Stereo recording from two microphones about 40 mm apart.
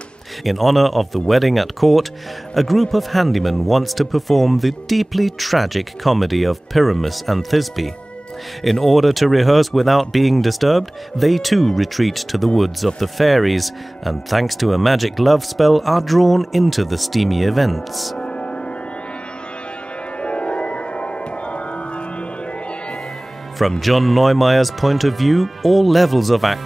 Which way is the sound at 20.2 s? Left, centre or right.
Left.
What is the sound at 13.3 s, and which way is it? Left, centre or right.
Speech, centre.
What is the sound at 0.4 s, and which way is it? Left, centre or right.
Speech, centre.